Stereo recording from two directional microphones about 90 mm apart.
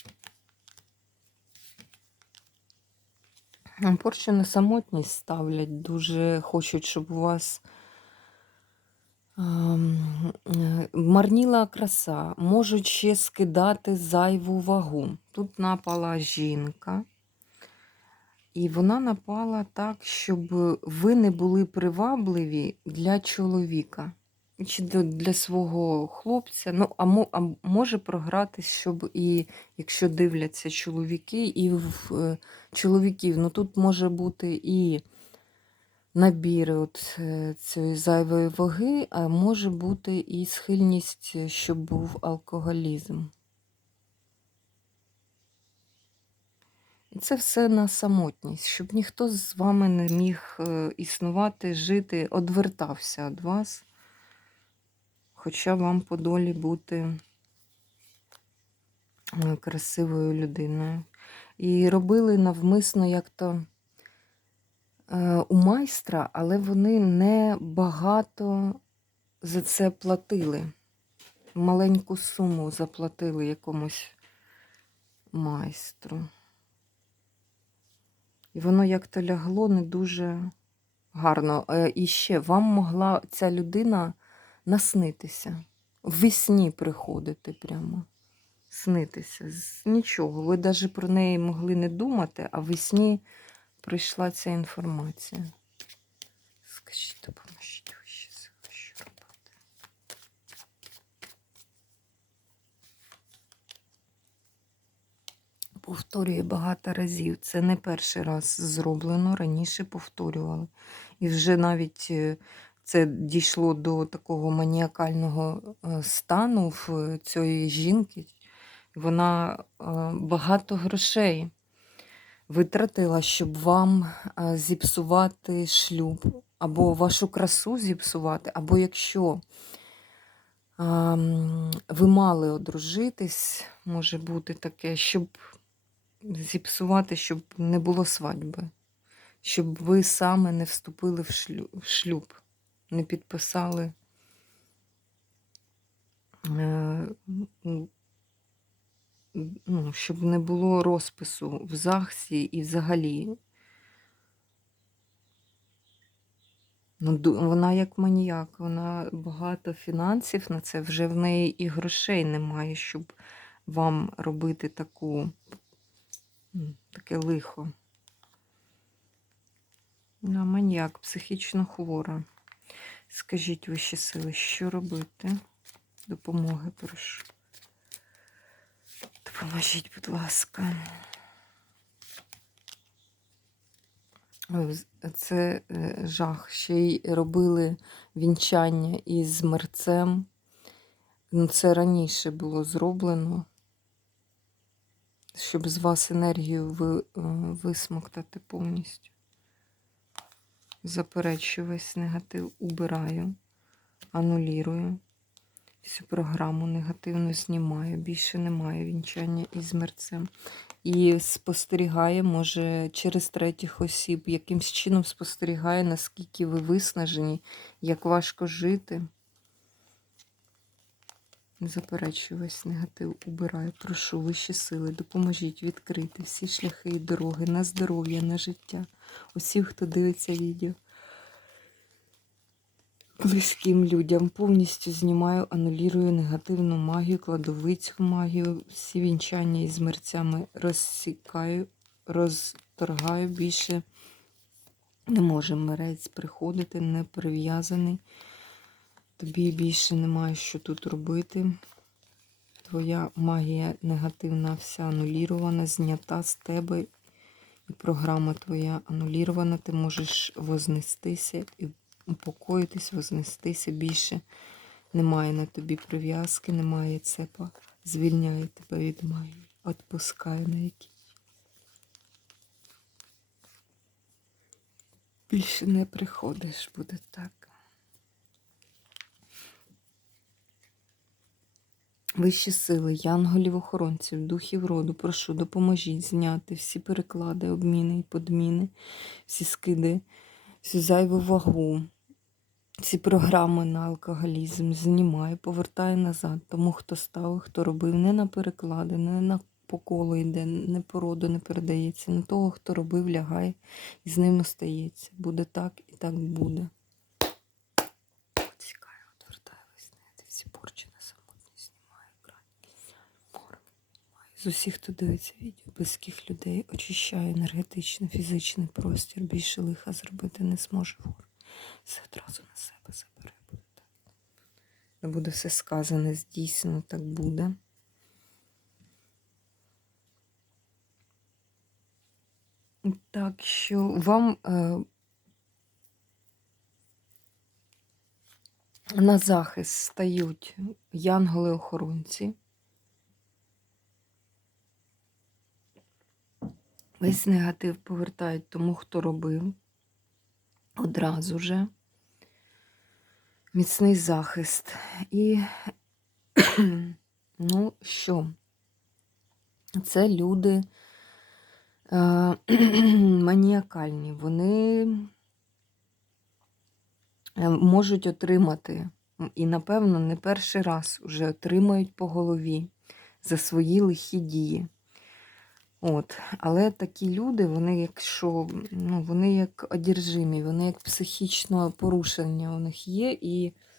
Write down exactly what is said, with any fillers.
Порчу на самотність ставлять, дуже хочуть, щоб у вас ем, марніла краса, можуть ще скидати зайву вагу. Тут напала жінка, і вона напала так, щоб ви не були привабливі для чоловіка, чи для свого хлопця. Ну, а, мо, а може програтись, щоб і, якщо дивляться чоловіки, і в е, чоловіків, ну тут може бути і набір от е, цієї зайвої ваги, а може бути і схильність, щоб був алкоголізм. І це все на самотність, щоб ніхто з вами не міг е, існувати, жити, одвертався від вас. Хоча вам по долі бути красивою людиною. І робили навмисно як-то е, у майстра, але вони не багато за це платили. Маленьку суму заплатили якомусь майстру. І воно як-то лягло не дуже гарно. Е, і ще вам могла ця людина наснитися. Ввісні приходити прямо. Снитися. З нічого. Ви навіть про неї могли не думати, а ввісні прийшла ця інформація. Скажіть, допоможіть, що робити? Повторює багато разів. Це не перший раз зроблено, раніше повторювали. І вже навіть це дійшло до такого маніакального стану в цієї жінки. Вона багато грошей витратила, щоб вам зіпсувати шлюб, або вашу красу зіпсувати, або якщо ви мали одружитись, може бути таке, щоб зіпсувати, щоб не було свадьби, щоб ви саме не вступили в шлюб. Не підписали ну, щоб не було розпису в ЗАГСі і взагалі. Ну, вона як маніяк, вона багато фінансів на це, вже в неї і грошей немає, щоб вам робити таку, таке лихо. Ну, маніяк, психічно хвора. Скажіть, вищі сили, що робити? Допомоги прошу. Допоможіть, будь ласка. Це жах. Ще й робили вінчання із мерцем. Це раніше було зроблено. щоб з вас енергію ви, висмоктати повністю. Заперечу весь негатив, убираю, анулірую. Всю програму негативну знімаю. Більше немає вінчання із мерцем. І спостерігає, може, через третіх осіб, якимсь чином спостерігає, наскільки ви виснажені, як важко жити. Заперечую весь негатив, убираю. Прошу вищі сили, допоможіть відкрити всі шляхи і дороги на здоров'я, на життя. Усім, хто дивиться відео. Близьким людям повністю знімаю, анулірую негативну магію, кладовицьку магію, всі вінчання із мерцями розсікаю, розторгаю. Більше не може мерець приходити, не прив'язаний. Тобі більше немає що тут робити. Твоя магія негативна вся анулірована, знята з тебе. І програма твоя анулірована. Ти можеш вознестися і упокоїтись, вознестися. Більше немає на тобі прив'язки, немає цепа. Звільняю тебе від магії. Отпускаю на якісь. Більше не приходиш, буде так. Вищі сили, янголів-охоронців, духів роду, прошу, допоможіть зняти всі переклади, обміни і подміни, всі скиди, всю зайву вагу, всі програми на алкоголізм знімаю, повертаю назад. Тому, хто ставив, хто робив, не на переклади, не на по колу йде, не по роду не передається, на того, хто робив, лягає і з ним остається. Буде так і так буде. Цікаво, отвертаю весь net, всі порчі на самотні знімаю, екран. З усіх, хто дивиться відео, близьких людей, очищаю енергетичний, фізичний простір, більше лиха зробити не зможе вор. Все одразу на себе забере, буде так. Не буде все сказане, здійснено, так буде. Так що вам е, на захист стають янголи-охоронці. Весь негатив повертають тому, хто робив. Одразу же. Міцний захист. І, ну що, це люди е, маніакальні. Вони можуть отримати, і, напевно, не перший раз вже отримають по голові за свої лихі дії. От. Але такі люди, вони якщо, ну, вони як одержимі, вони як психічне порушення у них є, і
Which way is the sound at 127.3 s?
35° left (ahead or behind).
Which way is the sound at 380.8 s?
70° left (ahead or behind).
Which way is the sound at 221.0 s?
5° right (ahead or behind).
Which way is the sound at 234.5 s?
90° left.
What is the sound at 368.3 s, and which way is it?
Speech, 45° left (ahead or behind).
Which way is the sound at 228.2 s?
75° left (ahead or behind).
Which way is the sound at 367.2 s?
60° left (ahead or behind).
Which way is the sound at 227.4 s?
60° left (ahead or behind).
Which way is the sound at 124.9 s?
90° left.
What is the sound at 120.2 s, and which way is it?
Speech, 15° left (ahead or behind).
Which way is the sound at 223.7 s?
80° left.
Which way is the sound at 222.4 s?
50° left (ahead or behind).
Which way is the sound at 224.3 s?
65° left (ahead or behind).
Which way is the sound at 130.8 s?
45° left (ahead or behind).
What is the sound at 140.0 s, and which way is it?
Speech, 30° left (ahead or behind).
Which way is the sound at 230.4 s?
65° left (ahead or behind).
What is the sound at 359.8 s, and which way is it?
Speech, 60° left (ahead or behind).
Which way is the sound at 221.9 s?
55° left (ahead or behind).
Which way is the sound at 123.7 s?
45° left (ahead or behind).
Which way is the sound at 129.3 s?
50° left (ahead or behind).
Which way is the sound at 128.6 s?
55° left (ahead or behind).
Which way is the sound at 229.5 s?
90° left.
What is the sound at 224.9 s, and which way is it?
Speech, 80° left.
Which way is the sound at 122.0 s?
5° left (ahead or behind).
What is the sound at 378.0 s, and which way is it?
Speech, 40° left (ahead or behind).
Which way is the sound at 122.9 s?
65° left (ahead or behind).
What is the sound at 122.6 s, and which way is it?
Speech, 30° left (ahead or behind).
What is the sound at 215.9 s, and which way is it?
Speech, 60° left (ahead or behind).